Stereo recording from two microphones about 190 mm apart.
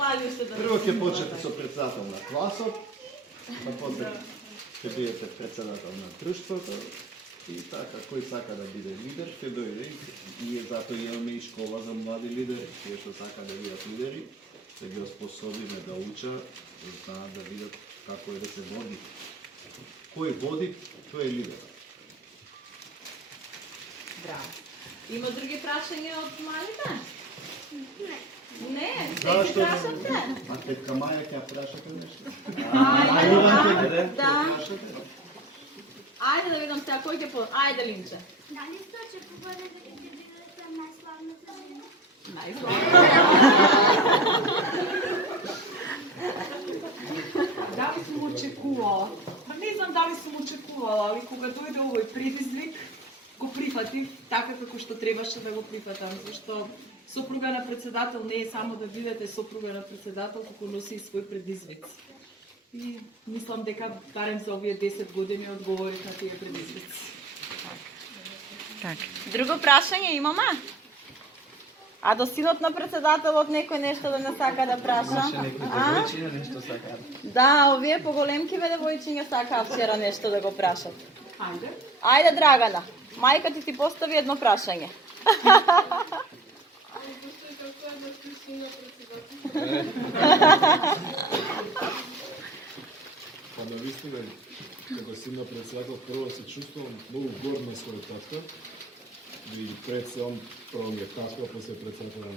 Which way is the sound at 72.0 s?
15° left (ahead or behind).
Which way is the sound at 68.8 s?
Centre (ahead or behind).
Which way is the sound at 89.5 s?
20° left (ahead or behind).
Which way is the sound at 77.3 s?
15° left (ahead or behind).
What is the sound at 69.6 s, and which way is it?
A woman's voice, 15° left (ahead or behind).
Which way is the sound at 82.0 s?
15° left (ahead or behind).